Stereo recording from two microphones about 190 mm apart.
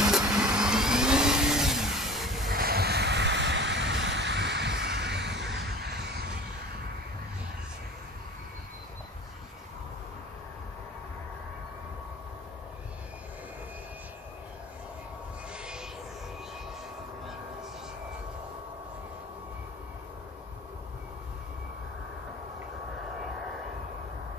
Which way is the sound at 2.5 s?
55° right (ahead or behind).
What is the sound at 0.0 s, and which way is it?
Vehicle, 5° right (ahead or behind).